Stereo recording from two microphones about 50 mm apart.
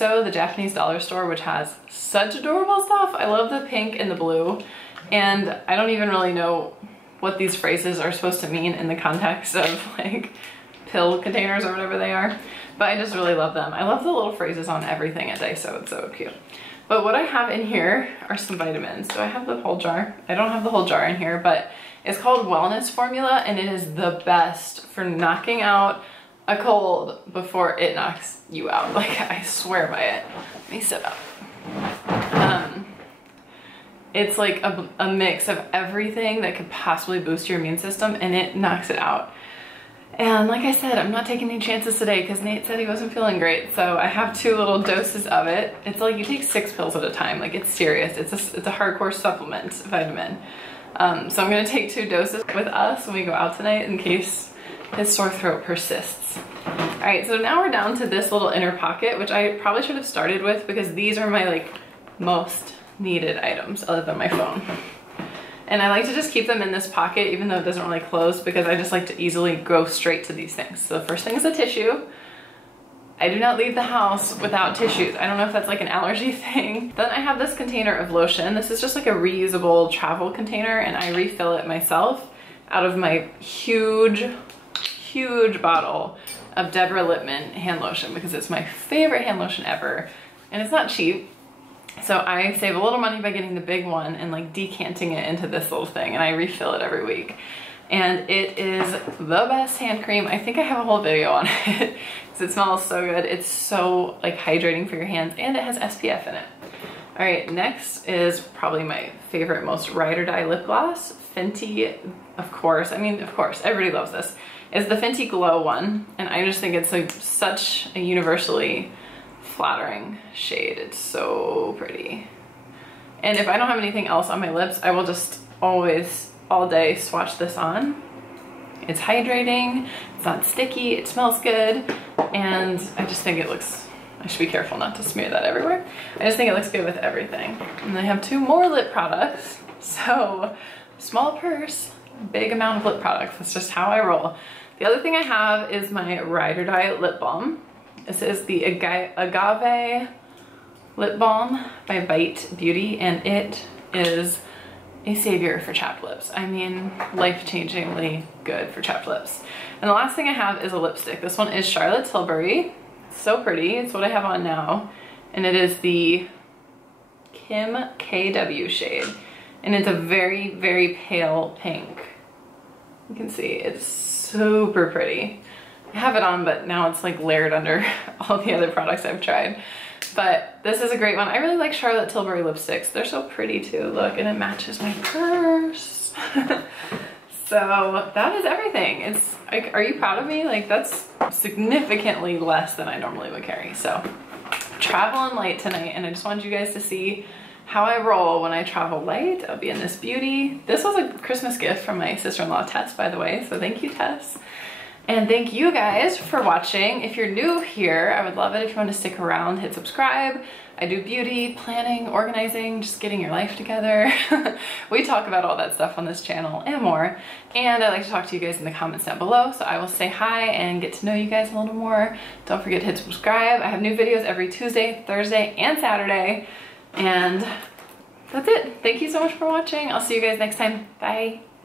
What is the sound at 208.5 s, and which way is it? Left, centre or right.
A woman's voice, left.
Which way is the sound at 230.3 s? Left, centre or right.
Centre.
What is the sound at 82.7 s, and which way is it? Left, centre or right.
Speech, centre.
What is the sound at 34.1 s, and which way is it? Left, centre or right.
Speech, left.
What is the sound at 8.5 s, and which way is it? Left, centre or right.
Speech, centre.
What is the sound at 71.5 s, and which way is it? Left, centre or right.
Speech, left.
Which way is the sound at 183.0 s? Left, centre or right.
Centre.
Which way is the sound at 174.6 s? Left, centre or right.
Centre.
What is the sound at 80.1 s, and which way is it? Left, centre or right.
Speech, centre.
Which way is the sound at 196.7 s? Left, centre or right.
Left.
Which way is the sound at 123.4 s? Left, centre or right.
Centre.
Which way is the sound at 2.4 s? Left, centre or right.
Centre.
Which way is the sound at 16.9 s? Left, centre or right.
Centre.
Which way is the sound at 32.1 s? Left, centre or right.
Centre.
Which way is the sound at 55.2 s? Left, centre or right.
Left.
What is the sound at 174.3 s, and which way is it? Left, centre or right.
Speech, left.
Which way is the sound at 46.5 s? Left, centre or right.
Centre.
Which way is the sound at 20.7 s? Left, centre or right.
Left.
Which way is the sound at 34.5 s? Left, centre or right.
Centre.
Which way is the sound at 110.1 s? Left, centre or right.
Centre.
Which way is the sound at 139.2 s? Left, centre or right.
Left.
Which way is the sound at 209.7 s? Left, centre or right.
Left.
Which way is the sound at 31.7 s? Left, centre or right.
Centre.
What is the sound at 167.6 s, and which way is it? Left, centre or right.
Speech, centre.